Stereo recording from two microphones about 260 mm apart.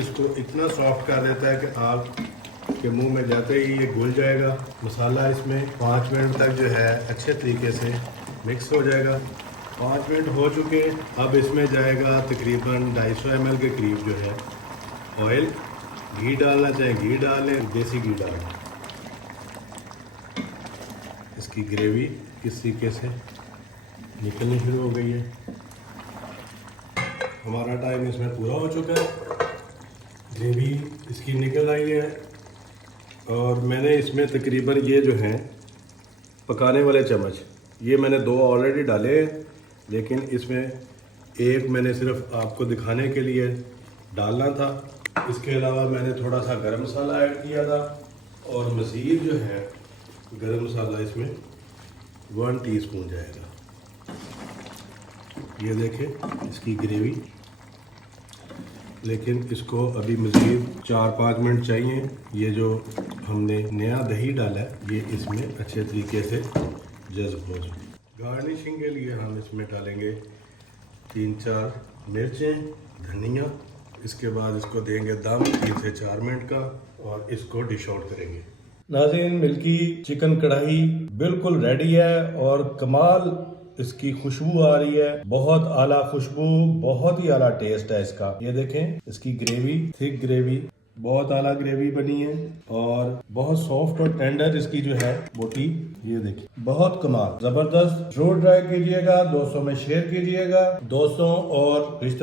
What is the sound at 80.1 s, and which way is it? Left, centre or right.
Speech, centre.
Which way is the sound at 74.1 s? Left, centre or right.
Right.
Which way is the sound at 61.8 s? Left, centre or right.
Centre.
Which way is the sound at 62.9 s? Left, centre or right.
Centre.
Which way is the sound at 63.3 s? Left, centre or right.
Centre.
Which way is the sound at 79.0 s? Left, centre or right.
Centre.